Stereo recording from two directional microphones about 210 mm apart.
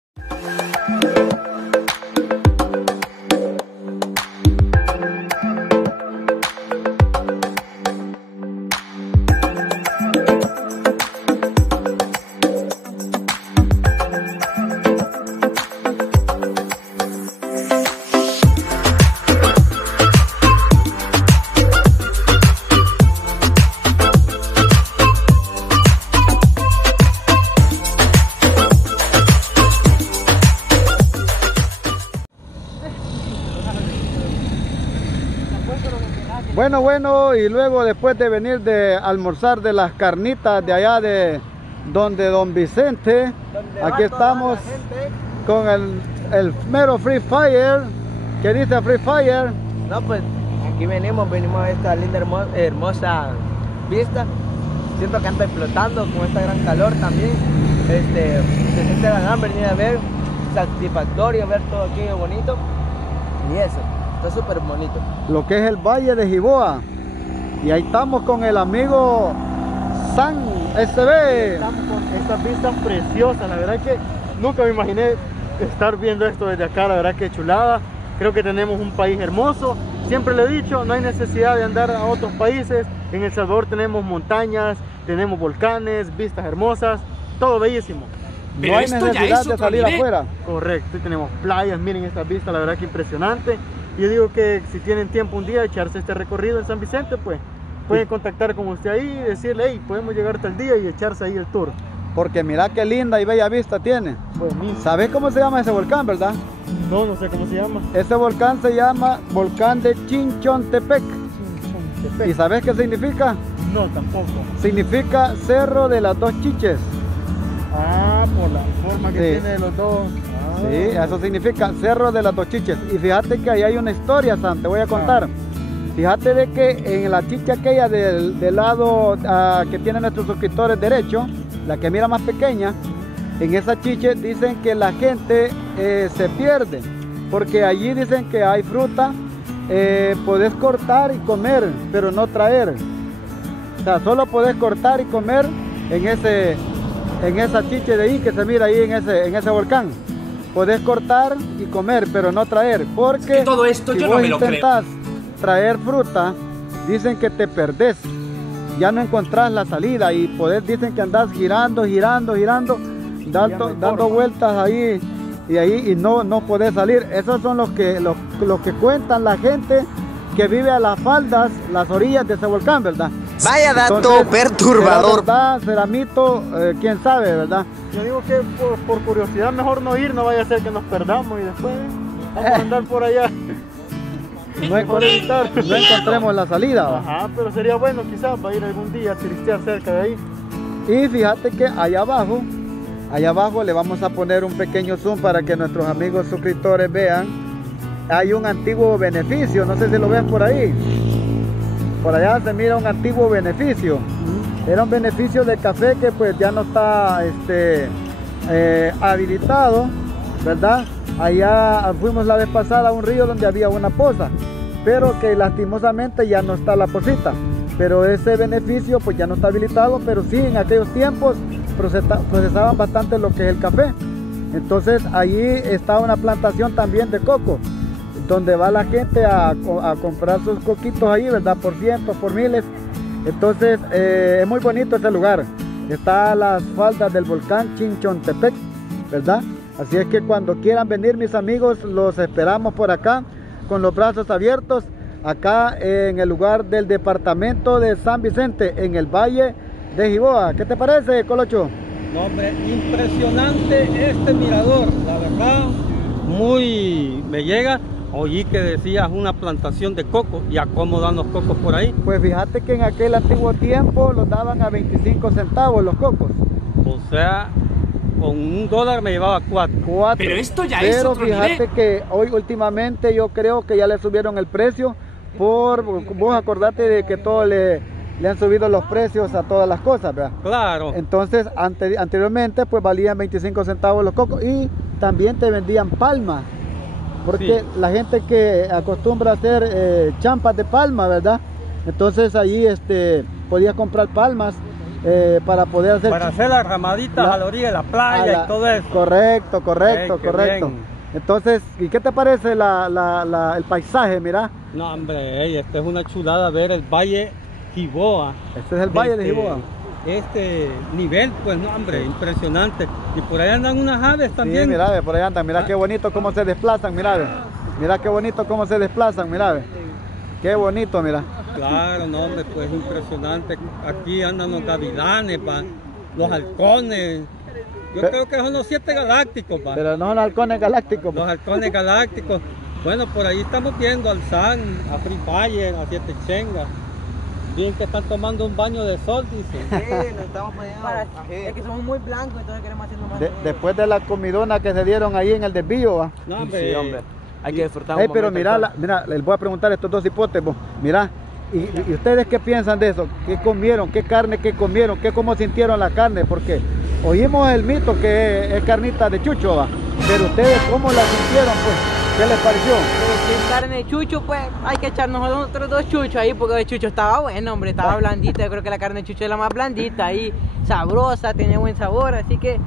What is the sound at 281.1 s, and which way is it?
Speech, 10° right (ahead or behind).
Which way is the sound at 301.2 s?
10° right (ahead or behind).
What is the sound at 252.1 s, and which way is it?
Speech, 40° left (ahead or behind).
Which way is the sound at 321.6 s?
50° left (ahead or behind).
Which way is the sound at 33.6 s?
40° left (ahead or behind).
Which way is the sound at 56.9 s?
45° left (ahead or behind).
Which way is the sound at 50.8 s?
5° right (ahead or behind).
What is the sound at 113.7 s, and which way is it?
Speech, 50° right (ahead or behind).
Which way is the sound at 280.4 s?
Centre (ahead or behind).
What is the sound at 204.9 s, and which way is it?
Speech, 10° left (ahead or behind).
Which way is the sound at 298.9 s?
20° right (ahead or behind).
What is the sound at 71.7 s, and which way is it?
Speech, 55° right (ahead or behind).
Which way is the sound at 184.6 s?
Centre (ahead or behind).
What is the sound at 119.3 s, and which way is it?
Speech, 50° right (ahead or behind).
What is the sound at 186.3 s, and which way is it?
Speech, 5° right (ahead or behind).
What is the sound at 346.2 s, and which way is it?
Speech, 40° left (ahead or behind).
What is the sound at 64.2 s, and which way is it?
Speech, 15° left (ahead or behind).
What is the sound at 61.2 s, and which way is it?
Speech, 5° right (ahead or behind).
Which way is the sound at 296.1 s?
15° left (ahead or behind).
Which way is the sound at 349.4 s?
5° left (ahead or behind).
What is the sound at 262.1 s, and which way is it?
Speech, 10° right (ahead or behind).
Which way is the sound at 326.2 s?
55° left (ahead or behind).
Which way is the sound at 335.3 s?
35° left (ahead or behind).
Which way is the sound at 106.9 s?
35° right (ahead or behind).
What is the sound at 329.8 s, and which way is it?
Speech, 5° right (ahead or behind).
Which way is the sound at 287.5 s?
20° right (ahead or behind).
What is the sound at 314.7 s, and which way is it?
Speech, centre (ahead or behind).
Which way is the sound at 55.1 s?
5° left (ahead or behind).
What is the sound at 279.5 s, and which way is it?
Speech, 15° right (ahead or behind).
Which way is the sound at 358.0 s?
Centre (ahead or behind).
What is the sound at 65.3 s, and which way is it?
Speech, 5° right (ahead or behind).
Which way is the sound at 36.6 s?
5° right (ahead or behind).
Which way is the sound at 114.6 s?
Centre (ahead or behind).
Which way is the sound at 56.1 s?
30° left (ahead or behind).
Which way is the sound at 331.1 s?
55° left (ahead or behind).